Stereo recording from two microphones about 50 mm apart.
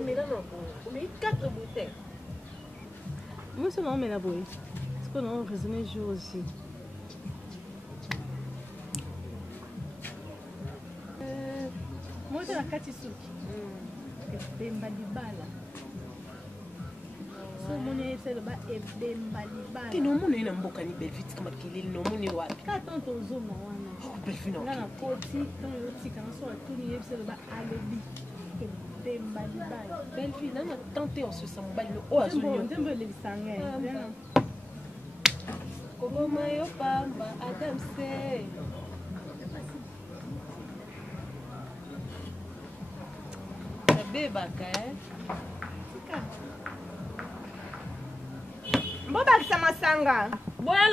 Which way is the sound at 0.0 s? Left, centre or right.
Centre.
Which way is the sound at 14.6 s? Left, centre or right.
Centre.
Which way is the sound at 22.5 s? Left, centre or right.
Centre.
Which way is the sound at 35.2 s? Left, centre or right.
Centre.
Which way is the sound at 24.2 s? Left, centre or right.
Centre.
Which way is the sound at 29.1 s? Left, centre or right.
Centre.